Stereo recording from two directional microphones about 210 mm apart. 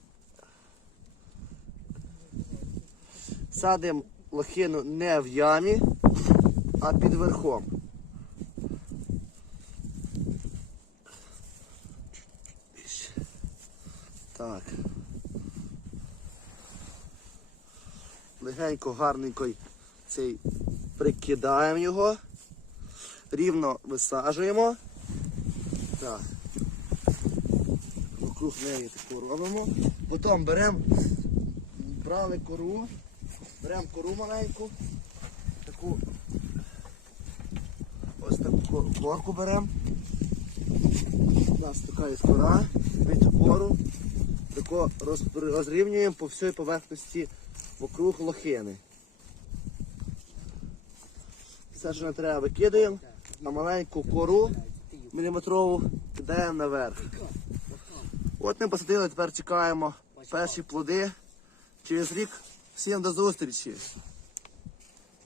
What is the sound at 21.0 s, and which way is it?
Speech, centre (ahead or behind).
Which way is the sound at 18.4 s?
Centre (ahead or behind).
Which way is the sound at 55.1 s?
30° right (ahead or behind).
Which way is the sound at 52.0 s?
25° right (ahead or behind).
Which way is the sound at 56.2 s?
15° right (ahead or behind).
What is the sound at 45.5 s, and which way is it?
Speech, 20° right (ahead or behind).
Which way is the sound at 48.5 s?
25° right (ahead or behind).